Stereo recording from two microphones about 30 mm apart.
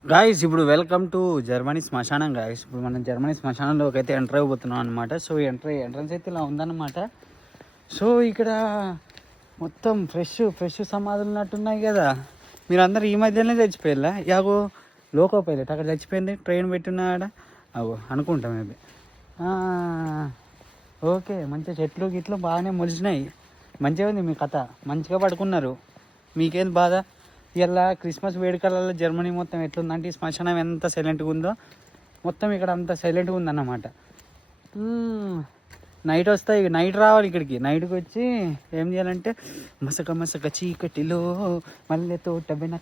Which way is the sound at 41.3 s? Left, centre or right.
Left.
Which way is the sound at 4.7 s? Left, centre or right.
Centre.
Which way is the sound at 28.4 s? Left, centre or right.
Centre.